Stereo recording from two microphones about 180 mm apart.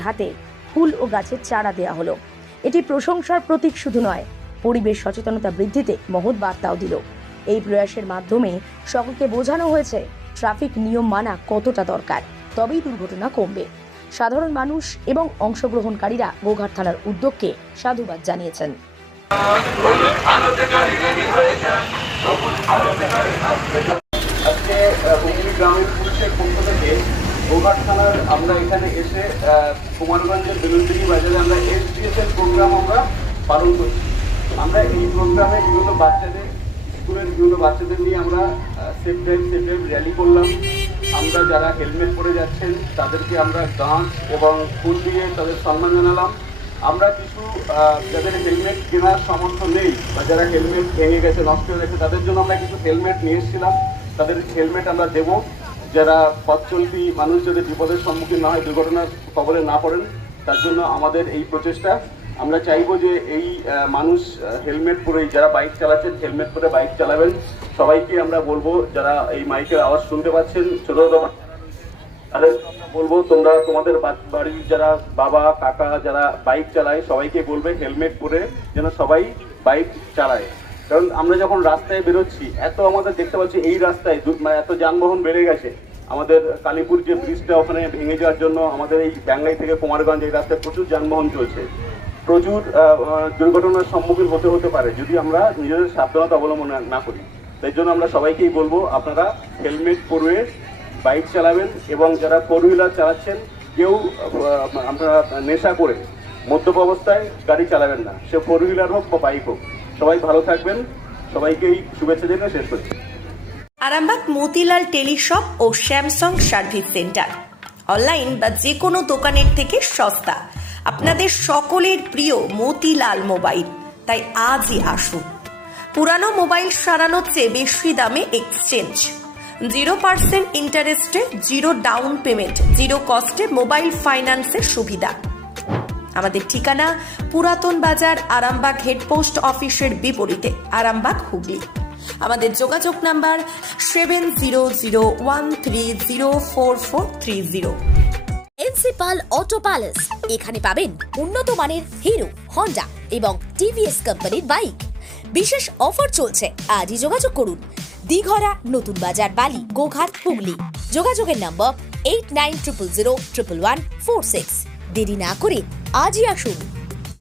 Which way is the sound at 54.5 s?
25° left (ahead or behind).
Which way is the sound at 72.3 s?
30° left (ahead or behind).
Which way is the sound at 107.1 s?
25° left (ahead or behind).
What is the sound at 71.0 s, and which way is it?
Speech, 15° left (ahead or behind).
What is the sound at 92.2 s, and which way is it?
Speech, 20° left (ahead or behind).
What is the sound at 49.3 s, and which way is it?
Speech, 35° left (ahead or behind).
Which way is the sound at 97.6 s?
25° left (ahead or behind).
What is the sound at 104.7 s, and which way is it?
A man's voice, 25° left (ahead or behind).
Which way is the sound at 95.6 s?
20° left (ahead or behind).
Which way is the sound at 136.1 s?
15° left (ahead or behind).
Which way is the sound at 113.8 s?
10° left (ahead or behind).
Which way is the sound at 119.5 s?
10° left (ahead or behind).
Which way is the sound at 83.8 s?
25° left (ahead or behind).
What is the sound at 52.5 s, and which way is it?
Speech, 25° left (ahead or behind).